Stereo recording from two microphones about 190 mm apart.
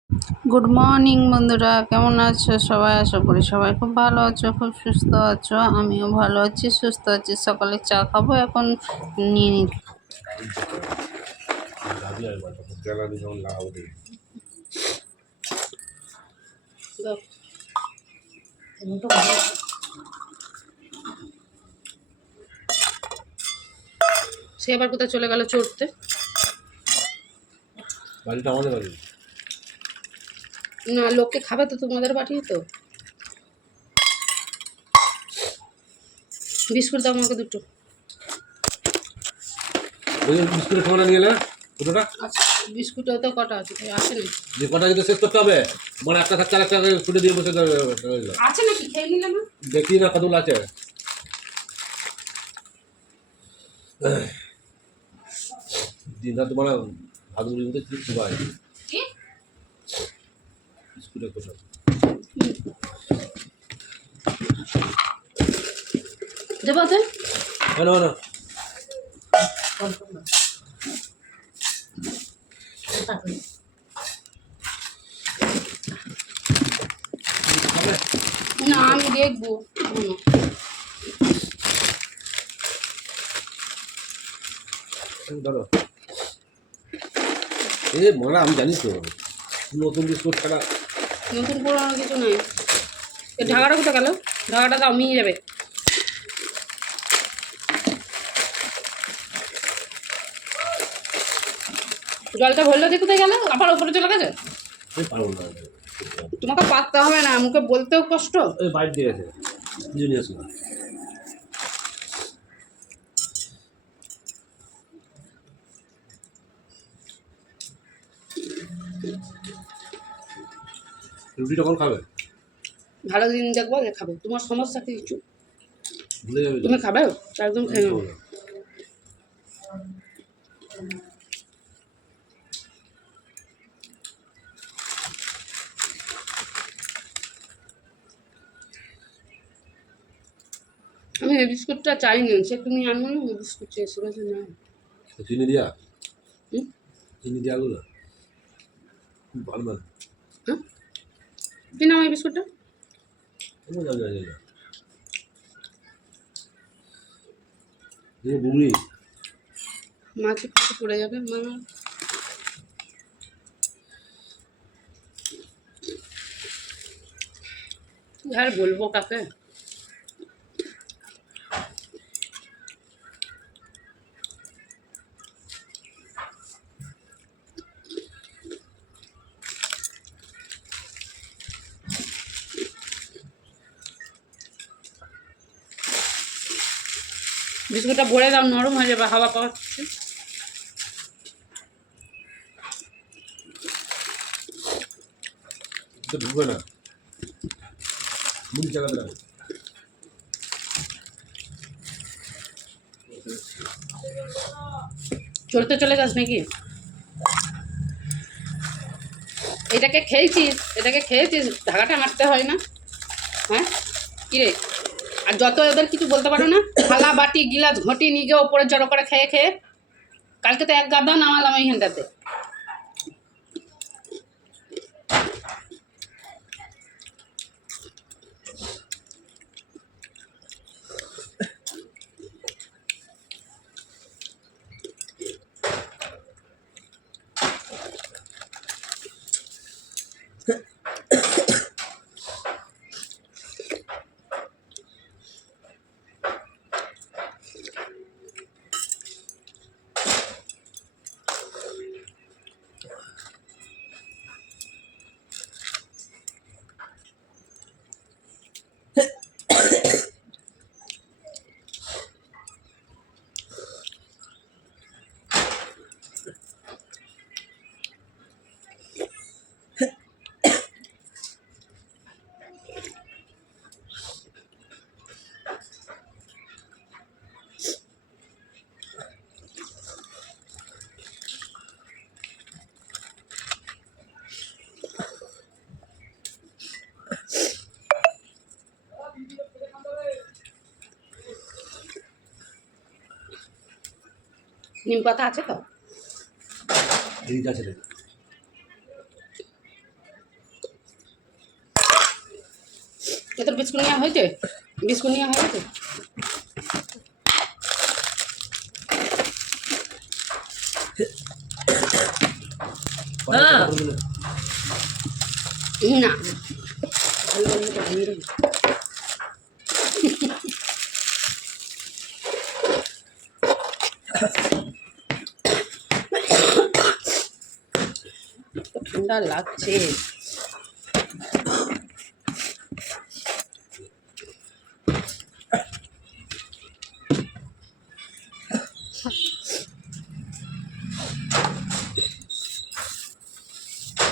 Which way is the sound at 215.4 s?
20° left (ahead or behind).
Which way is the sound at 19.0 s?
5° right (ahead or behind).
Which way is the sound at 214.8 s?
Centre (ahead or behind).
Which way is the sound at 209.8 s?
40° right (ahead or behind).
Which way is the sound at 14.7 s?
65° left (ahead or behind).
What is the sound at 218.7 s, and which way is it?
A woman's voice, 20° left (ahead or behind).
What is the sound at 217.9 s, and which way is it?
A woman's voice, 40° right (ahead or behind).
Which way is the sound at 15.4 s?
20° left (ahead or behind).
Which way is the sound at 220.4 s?
20° left (ahead or behind).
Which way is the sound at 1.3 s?
25° right (ahead or behind).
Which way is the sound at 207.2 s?
15° right (ahead or behind).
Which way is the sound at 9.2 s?
5° left (ahead or behind).